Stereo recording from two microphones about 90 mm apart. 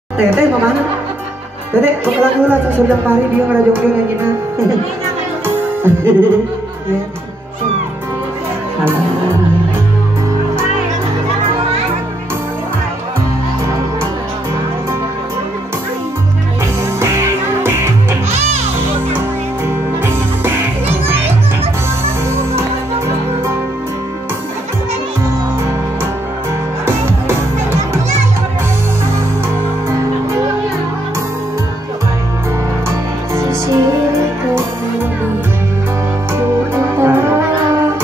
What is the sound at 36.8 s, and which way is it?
Music, 25° right (ahead or behind).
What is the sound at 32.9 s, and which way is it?
Music, 35° right (ahead or behind).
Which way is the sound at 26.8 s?
30° right (ahead or behind).